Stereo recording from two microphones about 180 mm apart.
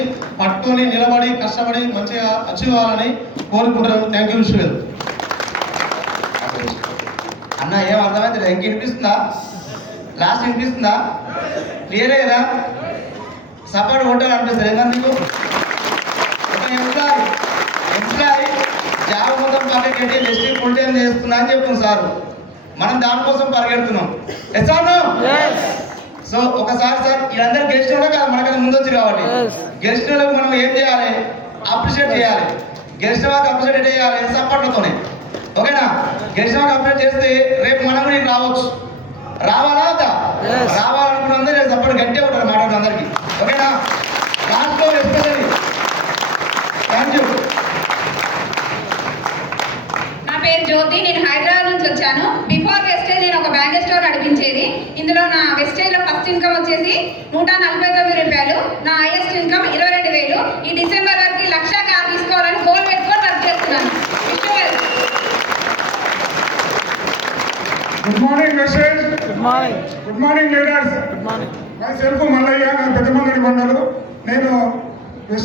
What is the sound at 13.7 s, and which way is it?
A man's voice, 65° left (ahead or behind).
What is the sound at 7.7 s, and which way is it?
Speech, 65° left (ahead or behind).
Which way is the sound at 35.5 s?
65° left (ahead or behind).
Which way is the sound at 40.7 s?
65° left (ahead or behind).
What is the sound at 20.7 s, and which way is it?
A man's voice, 65° left (ahead or behind).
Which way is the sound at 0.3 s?
60° left (ahead or behind).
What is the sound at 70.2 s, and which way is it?
A woman's voice, 65° left (ahead or behind).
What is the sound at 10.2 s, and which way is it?
A man's voice, 65° left (ahead or behind).